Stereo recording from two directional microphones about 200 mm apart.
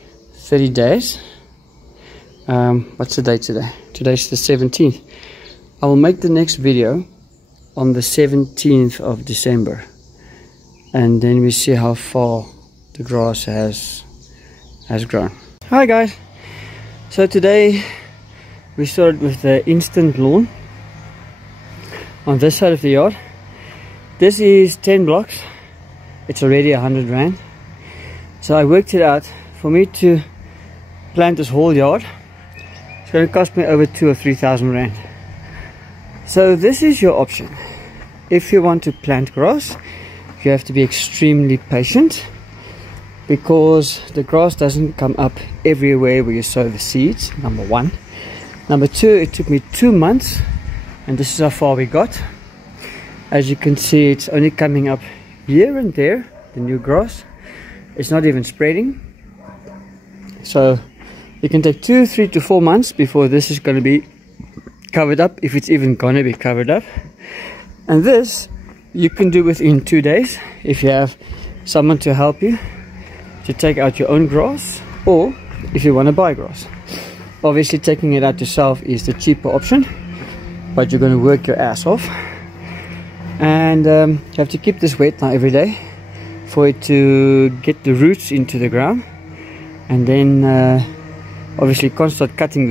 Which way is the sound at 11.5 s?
Centre (ahead or behind).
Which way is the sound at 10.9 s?
10° left (ahead or behind).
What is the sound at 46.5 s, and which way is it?
Speech, 15° right (ahead or behind).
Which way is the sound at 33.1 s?
10° right (ahead or behind).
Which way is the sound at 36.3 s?
15° right (ahead or behind).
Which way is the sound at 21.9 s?
5° right (ahead or behind).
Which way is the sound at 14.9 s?
Centre (ahead or behind).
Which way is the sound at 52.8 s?
15° right (ahead or behind).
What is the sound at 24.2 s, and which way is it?
Speech, 10° right (ahead or behind).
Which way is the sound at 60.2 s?
20° right (ahead or behind).